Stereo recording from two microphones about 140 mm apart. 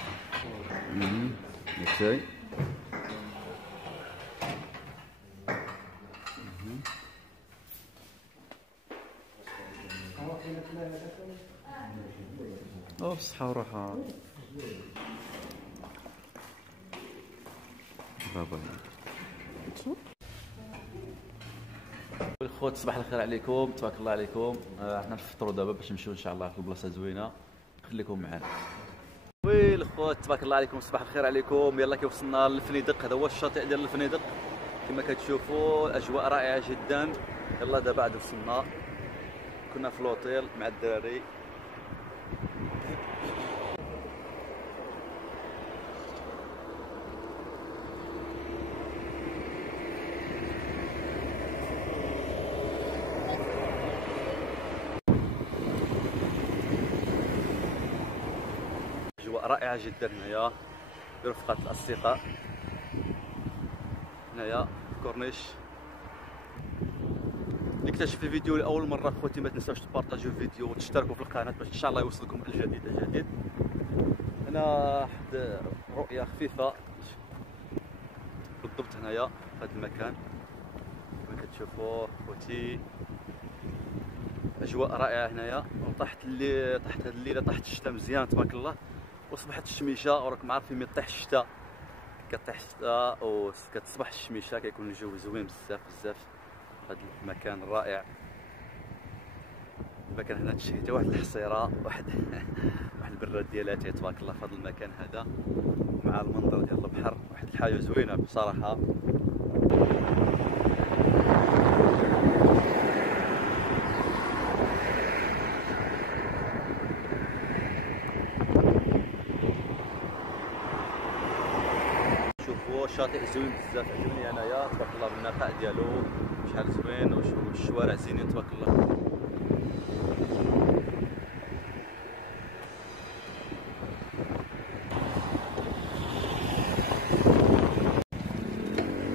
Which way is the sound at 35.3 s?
5° right (ahead or behind).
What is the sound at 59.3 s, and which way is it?
Speech, 5° left (ahead or behind).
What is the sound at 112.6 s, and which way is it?
Vehicle, 90° right.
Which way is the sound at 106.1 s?
15° left (ahead or behind).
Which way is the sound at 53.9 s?
Centre (ahead or behind).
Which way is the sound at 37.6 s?
15° right (ahead or behind).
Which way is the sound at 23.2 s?
Centre (ahead or behind).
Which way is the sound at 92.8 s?
10° left (ahead or behind).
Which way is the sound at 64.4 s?
10° left (ahead or behind).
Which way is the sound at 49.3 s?
75° left (ahead or behind).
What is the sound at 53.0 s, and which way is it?
Vehicle, 25° left (ahead or behind).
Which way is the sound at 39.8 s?
5° right (ahead or behind).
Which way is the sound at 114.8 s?
90° right.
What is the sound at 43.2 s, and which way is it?
Vehicle, 55° right (ahead or behind).